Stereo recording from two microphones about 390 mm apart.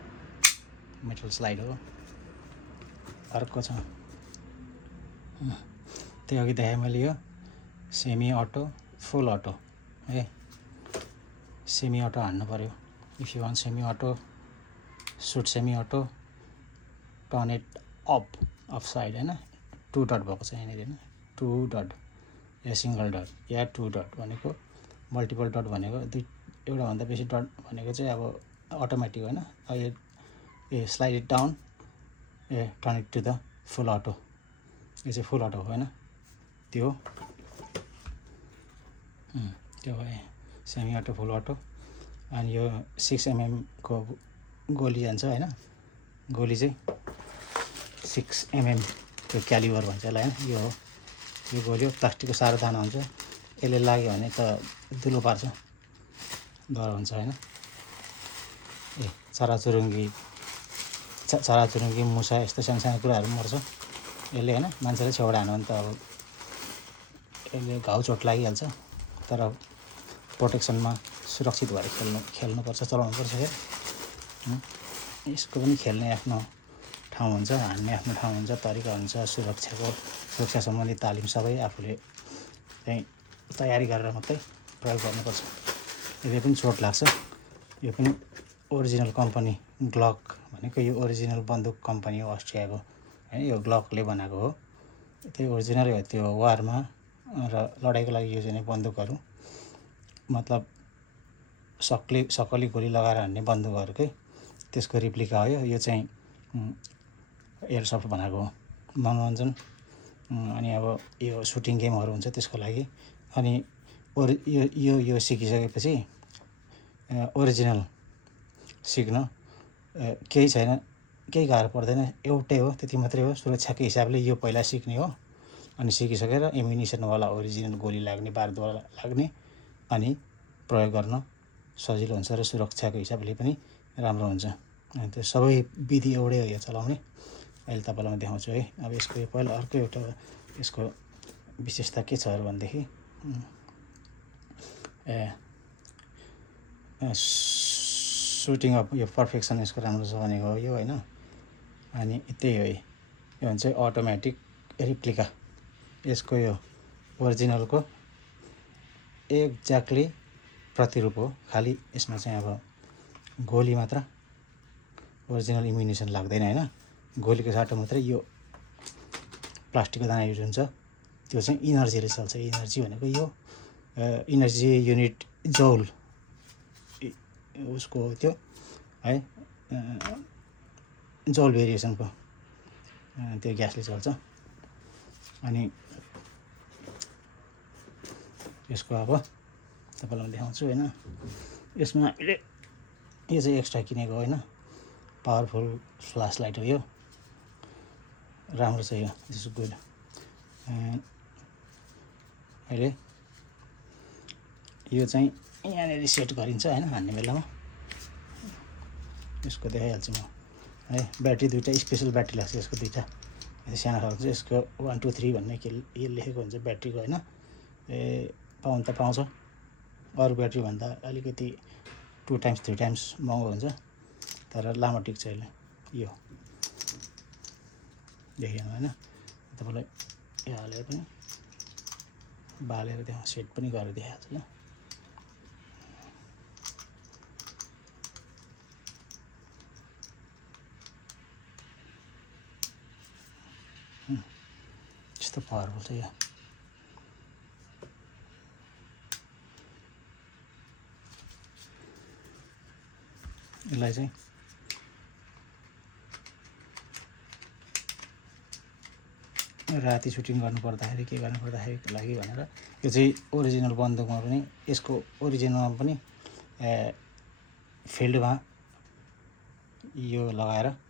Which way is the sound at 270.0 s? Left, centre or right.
Centre.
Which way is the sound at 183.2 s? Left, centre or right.
Centre.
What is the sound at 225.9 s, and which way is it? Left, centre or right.
Speech, centre.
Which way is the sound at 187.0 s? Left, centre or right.
Left.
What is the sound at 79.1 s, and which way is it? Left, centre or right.
Speech, centre.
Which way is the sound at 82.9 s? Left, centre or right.
Centre.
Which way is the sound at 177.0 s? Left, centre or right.
Centre.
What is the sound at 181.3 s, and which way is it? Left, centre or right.
Speech, centre.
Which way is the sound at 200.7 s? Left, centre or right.
Centre.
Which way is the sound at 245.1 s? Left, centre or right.
Centre.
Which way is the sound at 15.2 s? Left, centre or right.
Centre.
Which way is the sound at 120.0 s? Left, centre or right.
Centre.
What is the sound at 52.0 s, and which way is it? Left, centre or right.
Speech, centre.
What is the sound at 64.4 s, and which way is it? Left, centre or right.
Speech, centre.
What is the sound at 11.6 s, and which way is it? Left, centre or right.
Speech, centre.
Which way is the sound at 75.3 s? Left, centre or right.
Centre.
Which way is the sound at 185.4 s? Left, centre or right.
Centre.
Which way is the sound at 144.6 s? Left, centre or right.
Centre.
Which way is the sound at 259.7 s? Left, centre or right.
Left.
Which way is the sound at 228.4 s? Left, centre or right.
Centre.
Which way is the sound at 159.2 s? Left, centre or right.
Centre.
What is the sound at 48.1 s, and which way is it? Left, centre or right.
Speech, left.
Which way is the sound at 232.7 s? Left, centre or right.
Centre.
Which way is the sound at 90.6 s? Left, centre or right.
Centre.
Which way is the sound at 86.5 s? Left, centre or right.
Centre.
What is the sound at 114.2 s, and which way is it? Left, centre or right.
Speech, centre.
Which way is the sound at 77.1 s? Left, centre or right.
Centre.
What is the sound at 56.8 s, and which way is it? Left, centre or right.
Speech, centre.